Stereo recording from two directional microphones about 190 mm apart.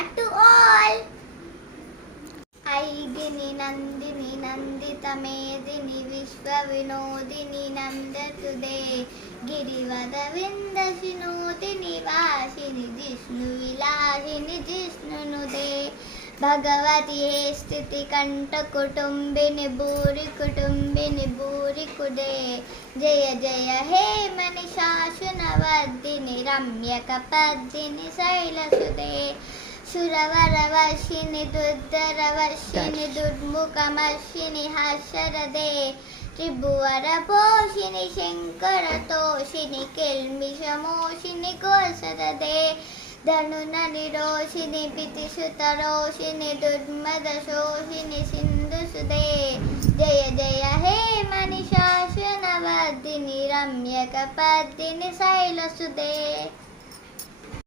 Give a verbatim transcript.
to all. Aigini Nandini Nandita Medini Vishwa Vinodini Nandasude Girivada Vindashinodini Vashini Jishnu Vilashini Jishnunude Bhagavati Stiti Kanta Kutumbini Buri Kutumbini Buri Kude Jaya Jaya He Manishashunavadini Ramya Kapadini Sailasude Shuravaravarshini Duddharavashini Dudmukamashini Hasharade Tribhuara Poshini Shankaratoshini Kilmishamoshini Kosadade Dhanuna Niroshini Pitishutaroshini Dudmadashoshini Sindhusude Jaya Jaya He Manishashunavadini Ramya Kapadini Sailasude.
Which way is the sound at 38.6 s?
25° left (ahead or behind).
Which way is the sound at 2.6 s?
25° left (ahead or behind).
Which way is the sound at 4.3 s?
25° left (ahead or behind).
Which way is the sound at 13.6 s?
25° left (ahead or behind).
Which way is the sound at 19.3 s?
25° left (ahead or behind).